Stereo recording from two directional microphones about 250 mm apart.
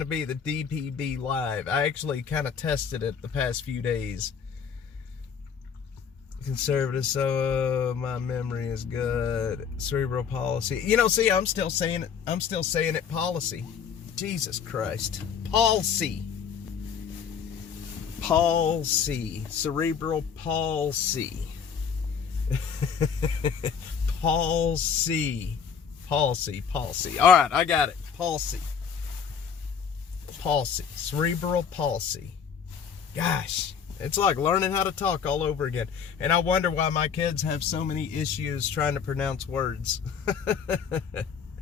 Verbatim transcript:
to be the D P B Live. I actually kind of tested it the past few days. Conservative, so uh, my memory is good. Cerebral policy. You know, see, I'm still saying it. I'm still saying it. Policy. Jesus Christ. Palsy. Palsy. Cerebral palsy. Palsy. Palsy. Palsy. All right, I got it. Palsy. Palsy. Cerebral palsy. Gosh. It's like learning how to talk all over again. And I wonder why my kids have so many issues trying to pronounce words.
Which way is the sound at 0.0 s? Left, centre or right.
Centre.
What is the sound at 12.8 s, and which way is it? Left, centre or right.
A man's voice, centre.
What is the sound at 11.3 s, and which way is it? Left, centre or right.
Speech, left.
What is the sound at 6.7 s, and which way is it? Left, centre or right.
A man's voice, centre.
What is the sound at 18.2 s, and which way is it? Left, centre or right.
Speech, centre.